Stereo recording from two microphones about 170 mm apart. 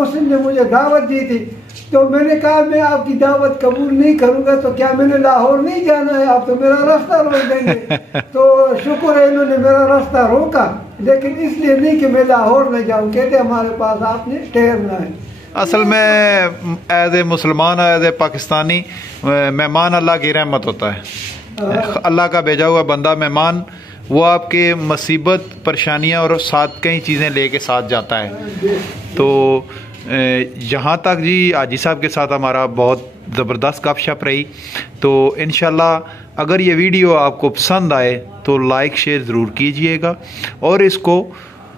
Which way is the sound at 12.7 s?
20° left (ahead or behind).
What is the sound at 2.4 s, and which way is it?
Speech, 15° left (ahead or behind).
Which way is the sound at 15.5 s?
20° left (ahead or behind).